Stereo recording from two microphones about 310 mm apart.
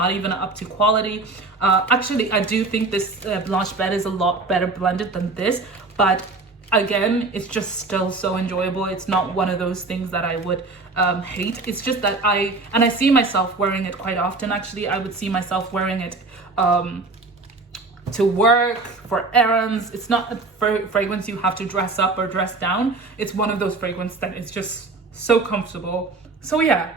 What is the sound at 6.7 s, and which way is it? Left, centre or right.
Speech, centre.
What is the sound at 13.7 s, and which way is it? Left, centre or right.
Speech, centre.